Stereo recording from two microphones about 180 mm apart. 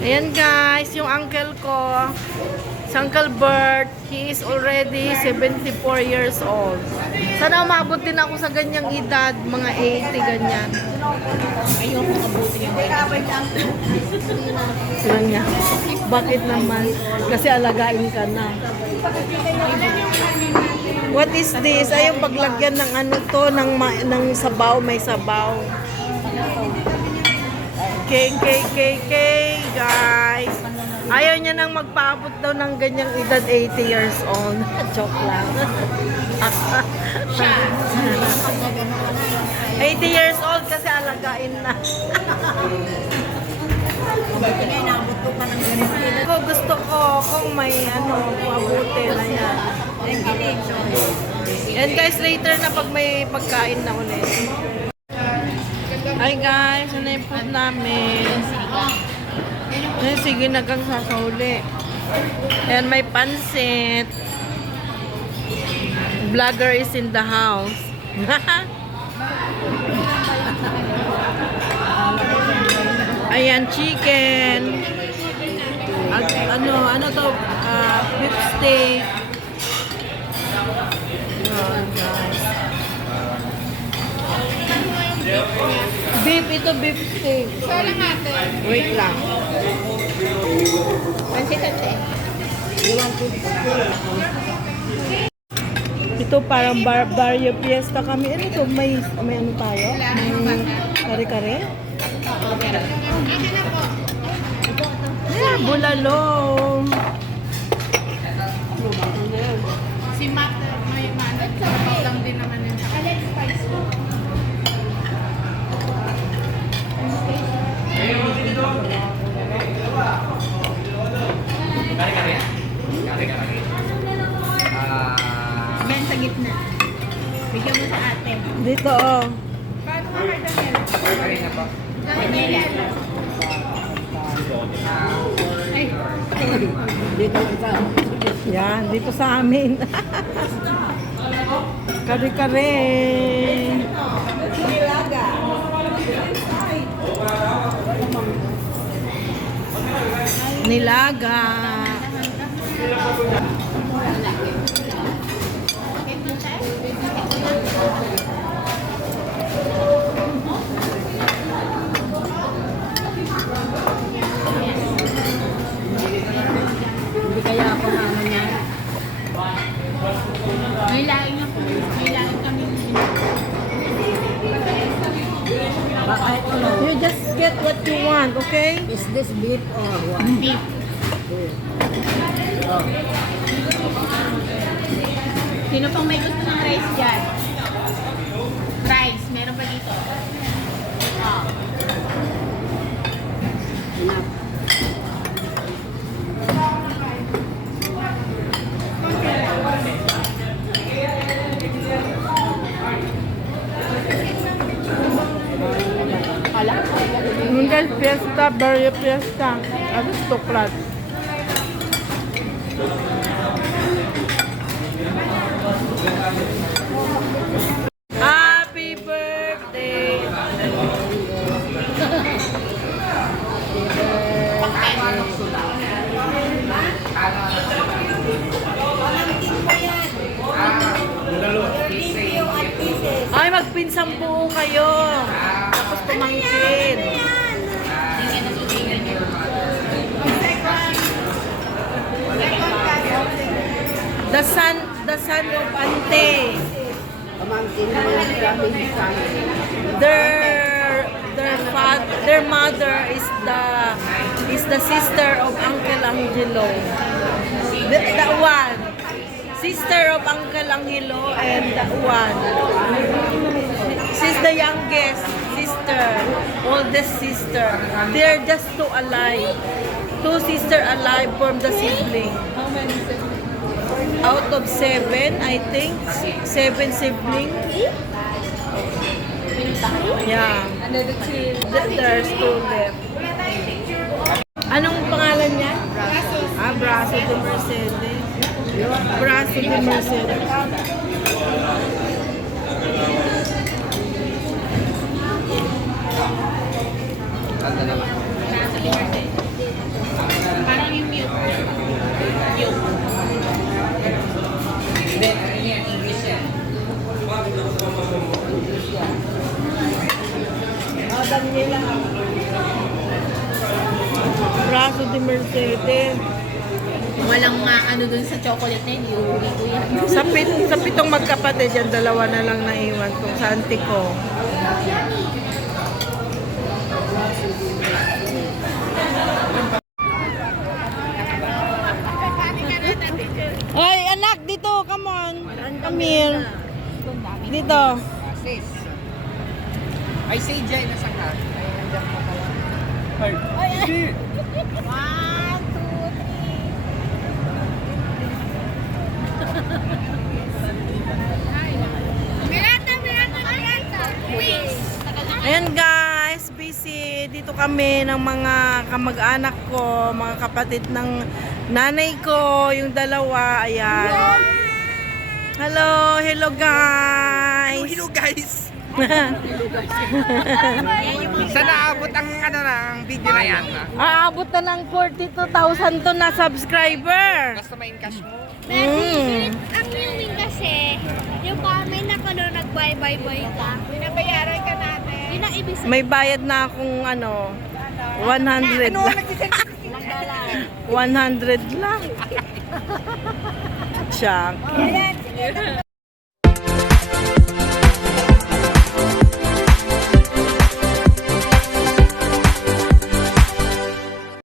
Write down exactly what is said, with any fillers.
Ayan guys, yung uncle ko, si Uncle Bert, he is already seventy-four years old. Sana umabot din ako sa ganyang edad, mga eighty, ganyan. Ayoko mabuti yung yan nga. Bakit naman? Kasi alagain ka na. What is this? Ay, yung paglagyan ng ano to, ng, ng sabaw, may sabaw. Cake, cake, cake, cake, guys. Ayaw niya nang magpaabot daw ng ganyang edad, eighty years old. Joke lang. eighty years old kasi alagain na. Ako gusto ko kung may ano, mabuti na yan. And guys, later na pag may pagkain na ulit. Hi guys, ano yung food namin? Ay, sige, nagang sasauli. And may pansit. Vlogger is in the house. Ayan, chicken. At, ano, ano to? Uh, beef steak. Oh, guys. Beef, ito beef steak. Sorry, mate. Wait lang. Ito parang bar barrio fiesta kami. Ano ito? May, may ano tayo? May kare-kare? Yeah, bulalo. Si Matt, may manat. Lang din naman yun. Kare-kare? Kare-kare. Ah, ben sa gitna. Bigyan mo sa ate. Dito oh. Paano ka kardamel? Kare na pa. Kardamel. Ay. Dito sa. Yan, dito sa amin. Kare-kare. Nilaga. Nilaga. Hindi kaya ako na ano niya. May laing ako. May laing kami. You just get what you want, okay? Is this beef or what? Beef. Oh. Sino pang may gusto ng rice dyan? Rice, meron pa dito. Oh. Enough. Mungkin fiesta, barrio fiesta. Habis coklat. Happy birthday! Ay, magpinsang buo kayo. Tapos pumangkin. The son, the son of Ante. Their, their father, their mother is the is the sister of Uncle Angelo. The, the one, sister of Uncle Angelo, and the one. She's the youngest sister, oldest sister. They're just two alive. Two sisters alive from the sibling. How many siblings? Out of seven, I think. Seven siblings. Yeah. There's two left. Anong pangalan niya? Ah, Brazo de Mercedes. Brazo de Mercedes. Parang yung mute. Mute. English yan. Oh, Daniela. Brazo de Mercedes. Walang maano dun sa chocolate na yun. Iuwi ko yan. Sa, pit, sa pitong magkapatid yan, dalawa na lang naiwan kung sa auntie ko. Ay, anak, dito, come on. Come here. Dito. Ay, say Jay, nasa ka. Ay, ay. One, two, three. Mirata, mirata, mirata. Ayan guys, busy. Dito kami ng mga kamag-anak ko, mga kapatid ng nanay ko, yung dalawa, ayan. Hello, hello guys. Hello, hello guys. Saan naabot ang ano na, ang video na yan? Aabot na ng forty-two thousand to na subscriber. Basta may in-cash mo. Mm. Ang viewing kasi, yung comment na kung nag-buy-buy-buy ka, binabayaran ka natin. Yun ang ibig sabihin. May bayad na akong ano, one hundred lang. one hundred lang. Tiyak.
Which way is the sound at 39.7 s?
Centre (ahead or behind).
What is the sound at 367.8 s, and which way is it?
Speech, 10° right (ahead or behind).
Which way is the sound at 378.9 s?
Centre (ahead or behind).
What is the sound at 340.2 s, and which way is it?
A woman's voice, 25° right (ahead or behind).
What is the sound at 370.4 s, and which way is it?
Speech, 10° left (ahead or behind).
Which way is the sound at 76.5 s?
20° right (ahead or behind).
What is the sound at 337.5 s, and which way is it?
Speech, 35° left (ahead or behind).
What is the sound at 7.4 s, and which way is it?
A woman's voice, 15° left (ahead or behind).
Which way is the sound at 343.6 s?
90° left.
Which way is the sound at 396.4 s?
Centre (ahead or behind).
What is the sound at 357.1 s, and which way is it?
Speech, centre (ahead or behind).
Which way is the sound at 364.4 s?
50° left (ahead or behind).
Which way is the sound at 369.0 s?
5° left (ahead or behind).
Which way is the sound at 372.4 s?
Centre (ahead or behind).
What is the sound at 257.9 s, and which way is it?
A woman's voice, 5° right (ahead or behind).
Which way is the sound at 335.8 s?
40° left (ahead or behind).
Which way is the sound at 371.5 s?
20° left (ahead or behind).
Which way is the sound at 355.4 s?
Centre (ahead or behind).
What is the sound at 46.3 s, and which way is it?
Speech, 10° right (ahead or behind).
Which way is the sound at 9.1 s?
Centre (ahead or behind).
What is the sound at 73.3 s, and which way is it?
A woman's voice, centre (ahead or behind).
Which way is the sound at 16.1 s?
15° left (ahead or behind).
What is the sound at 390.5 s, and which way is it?
Speech, 5° left (ahead or behind).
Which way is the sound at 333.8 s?
45° left (ahead or behind).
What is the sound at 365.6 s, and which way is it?
Speech, 5° left (ahead or behind).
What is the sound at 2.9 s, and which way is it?
Speech, 5° left (ahead or behind).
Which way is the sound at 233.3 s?
Centre (ahead or behind).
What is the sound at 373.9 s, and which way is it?
Speech, 20° left (ahead or behind).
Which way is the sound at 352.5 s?
65° left (ahead or behind).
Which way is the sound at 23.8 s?
20° left (ahead or behind).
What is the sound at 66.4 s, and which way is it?
A woman's voice, 5° left (ahead or behind).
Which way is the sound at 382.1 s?
50° left (ahead or behind).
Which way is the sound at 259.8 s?
5° right (ahead or behind).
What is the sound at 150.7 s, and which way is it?
Speech, 10° right (ahead or behind).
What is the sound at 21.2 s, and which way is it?
A woman's voice, 15° left (ahead or behind).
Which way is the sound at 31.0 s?
5° left (ahead or behind).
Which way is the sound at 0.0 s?
Centre (ahead or behind).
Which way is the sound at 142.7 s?
Centre (ahead or behind).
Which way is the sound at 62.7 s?
10° left (ahead or behind).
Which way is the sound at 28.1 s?
5° left (ahead or behind).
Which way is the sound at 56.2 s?
10° right (ahead or behind).